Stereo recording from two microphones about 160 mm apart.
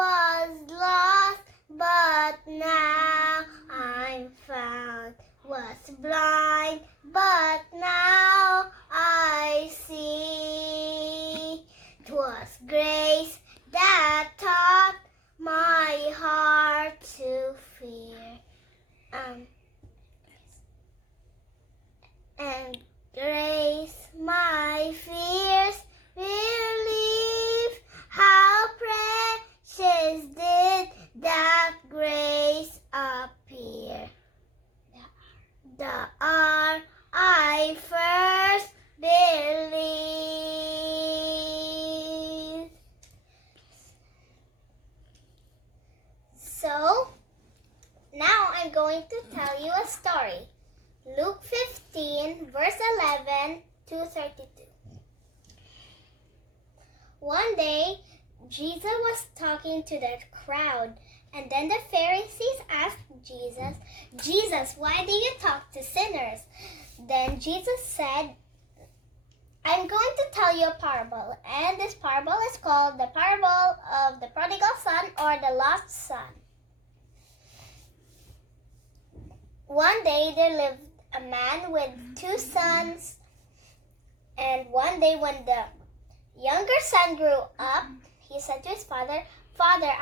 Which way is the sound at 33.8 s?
15° left (ahead or behind).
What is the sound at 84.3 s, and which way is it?
Child singing, 45° right (ahead or behind).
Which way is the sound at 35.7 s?
15° left (ahead or behind).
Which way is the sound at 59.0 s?
60° right (ahead or behind).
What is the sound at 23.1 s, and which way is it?
Child singing, 15° left (ahead or behind).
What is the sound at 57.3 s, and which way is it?
A child's voice, 55° right (ahead or behind).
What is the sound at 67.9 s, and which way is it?
A child's voice, 50° right (ahead or behind).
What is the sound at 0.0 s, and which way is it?
Child singing, 10° left (ahead or behind).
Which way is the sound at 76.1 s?
25° right (ahead or behind).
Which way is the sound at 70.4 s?
50° right (ahead or behind).